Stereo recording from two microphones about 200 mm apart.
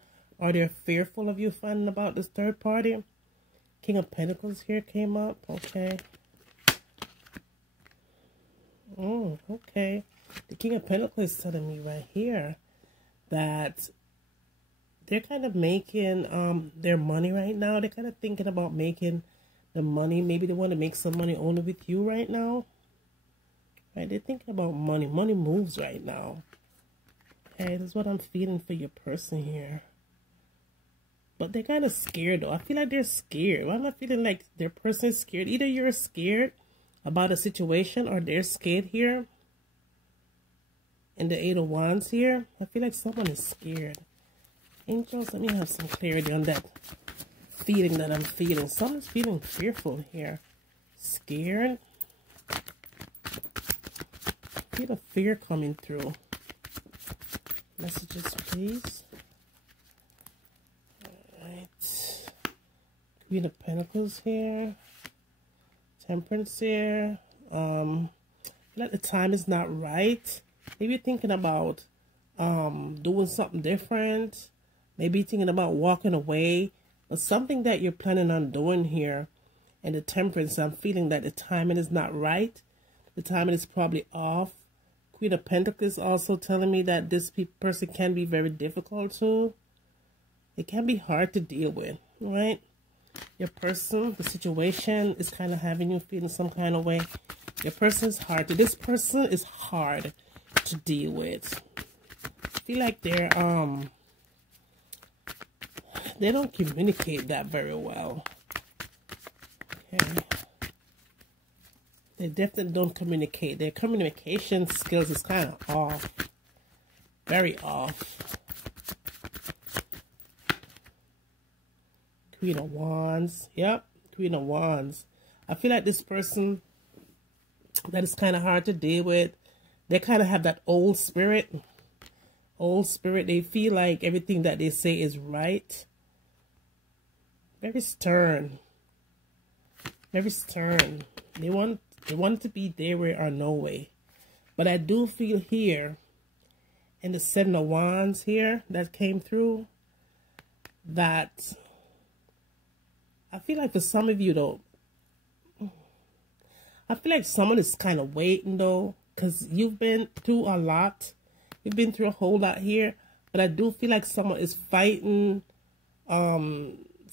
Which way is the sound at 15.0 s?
40° right (ahead or behind).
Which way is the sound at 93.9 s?
35° right (ahead or behind).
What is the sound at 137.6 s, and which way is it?
Speech, 40° right (ahead or behind).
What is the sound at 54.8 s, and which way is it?
Speech, 40° right (ahead or behind).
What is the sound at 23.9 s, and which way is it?
Speech, 40° right (ahead or behind).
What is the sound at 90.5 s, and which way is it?
Speech, 40° right (ahead or behind).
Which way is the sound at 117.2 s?
40° right (ahead or behind).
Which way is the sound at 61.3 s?
35° right (ahead or behind).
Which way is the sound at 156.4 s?
40° right (ahead or behind).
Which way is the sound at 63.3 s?
35° right (ahead or behind).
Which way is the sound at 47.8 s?
40° right (ahead or behind).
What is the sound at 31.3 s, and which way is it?
Speech, 40° right (ahead or behind).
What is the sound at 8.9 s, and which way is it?
Speech, 40° right (ahead or behind).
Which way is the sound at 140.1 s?
40° right (ahead or behind).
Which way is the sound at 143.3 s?
40° right (ahead or behind).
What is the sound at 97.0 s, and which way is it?
Shuffling cards, 5° right (ahead or behind).